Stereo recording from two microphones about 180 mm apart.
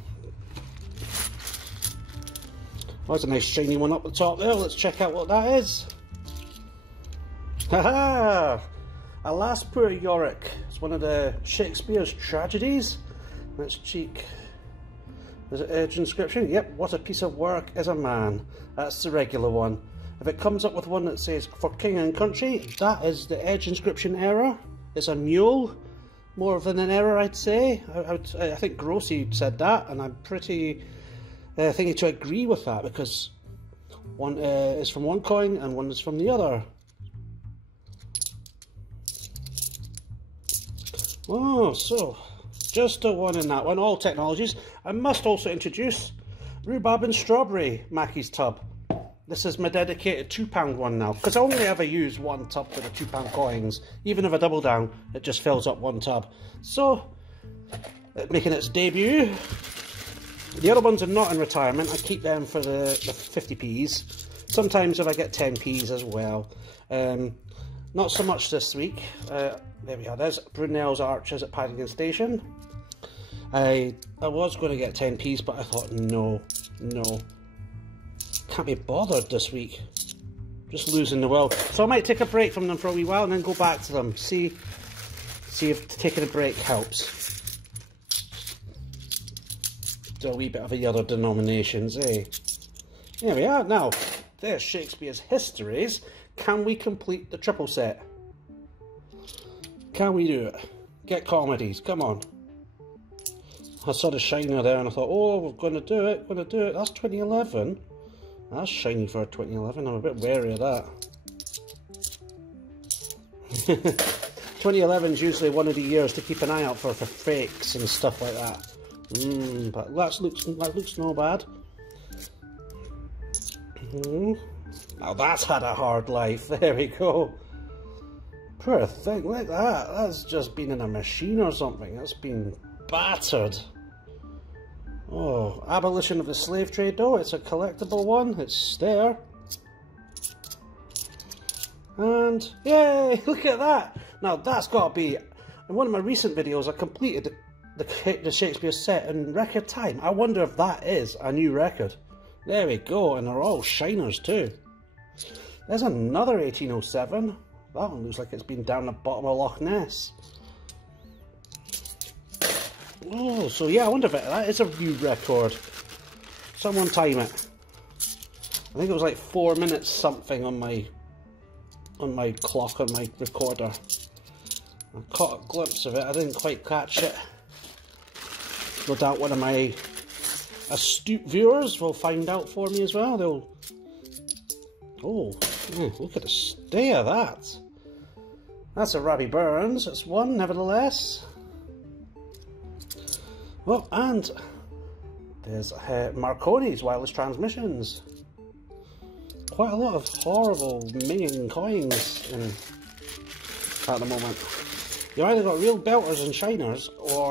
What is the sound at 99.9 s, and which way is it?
Speech, 30° right (ahead or behind).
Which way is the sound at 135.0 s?
30° right (ahead or behind).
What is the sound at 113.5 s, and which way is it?
Coin, 30° right (ahead or behind).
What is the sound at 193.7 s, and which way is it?
Speech, 30° right (ahead or behind).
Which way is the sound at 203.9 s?
25° right (ahead or behind).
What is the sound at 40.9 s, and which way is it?
Speech, 30° right (ahead or behind).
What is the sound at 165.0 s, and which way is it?
Speech, 25° right (ahead or behind).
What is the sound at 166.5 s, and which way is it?
Speech, 15° right (ahead or behind).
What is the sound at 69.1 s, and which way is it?
Speech, 10° right (ahead or behind).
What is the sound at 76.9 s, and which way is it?
Speech, 30° right (ahead or behind).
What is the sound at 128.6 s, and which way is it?
Speech, 15° right (ahead or behind).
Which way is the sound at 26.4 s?
25° right (ahead or behind).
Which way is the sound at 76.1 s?
30° right (ahead or behind).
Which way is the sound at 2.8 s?
25° right (ahead or behind).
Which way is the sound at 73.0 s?
25° right (ahead or behind).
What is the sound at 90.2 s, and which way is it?
Speech, 25° right (ahead or behind).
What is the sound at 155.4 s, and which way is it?
Speech, 20° right (ahead or behind).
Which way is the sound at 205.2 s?
30° right (ahead or behind).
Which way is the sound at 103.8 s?
30° right (ahead or behind).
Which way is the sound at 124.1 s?
35° right (ahead or behind).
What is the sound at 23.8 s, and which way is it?
Speech, 20° right (ahead or behind).